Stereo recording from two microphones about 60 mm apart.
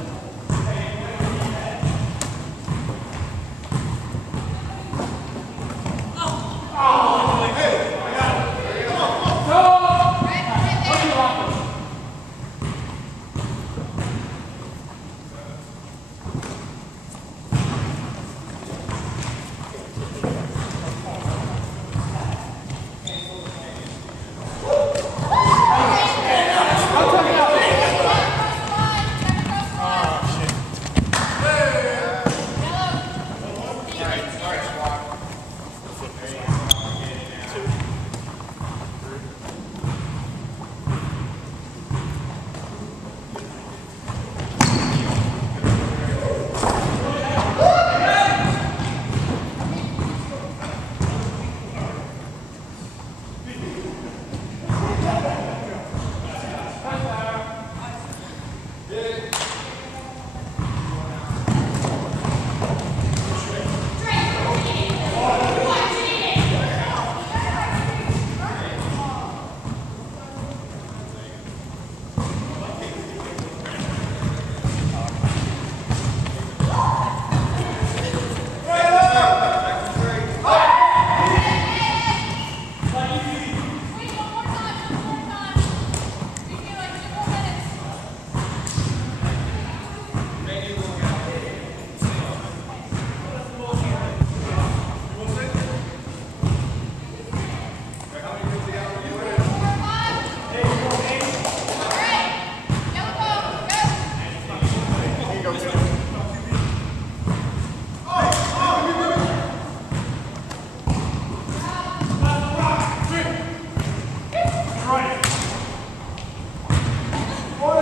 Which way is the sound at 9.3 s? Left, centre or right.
Centre.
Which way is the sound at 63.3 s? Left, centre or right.
Centre.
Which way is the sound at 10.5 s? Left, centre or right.
Centre.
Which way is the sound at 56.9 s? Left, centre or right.
Centre.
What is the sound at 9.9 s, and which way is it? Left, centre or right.
Crowd, centre.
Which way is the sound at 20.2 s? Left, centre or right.
Left.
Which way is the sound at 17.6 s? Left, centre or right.
Centre.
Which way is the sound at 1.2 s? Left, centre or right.
Centre.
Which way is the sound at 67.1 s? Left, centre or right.
Centre.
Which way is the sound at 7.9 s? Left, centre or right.
Centre.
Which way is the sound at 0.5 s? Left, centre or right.
Right.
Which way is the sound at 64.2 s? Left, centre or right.
Centre.